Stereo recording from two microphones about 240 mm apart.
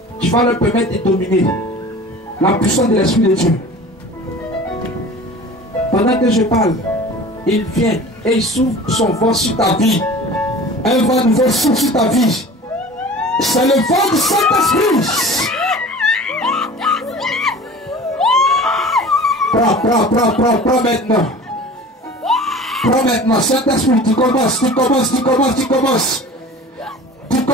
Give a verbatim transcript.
Tu vas leur permettre de dominer la puissance de l'Esprit de Dieu. Pendant que je parle, il vient et il s'ouvre son vent sur ta vie. Un vent nouveau s'ouvre sur ta vie. C'est le vent du Saint-Esprit. Prends, prends, prends, prends, prends maintenant. Prends maintenant, Saint-Esprit, tu commences, tu commences, tu commences, tu commences.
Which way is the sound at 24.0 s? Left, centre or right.
Centre.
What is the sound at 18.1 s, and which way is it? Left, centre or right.
Screaming, centre.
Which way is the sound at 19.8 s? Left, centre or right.
Centre.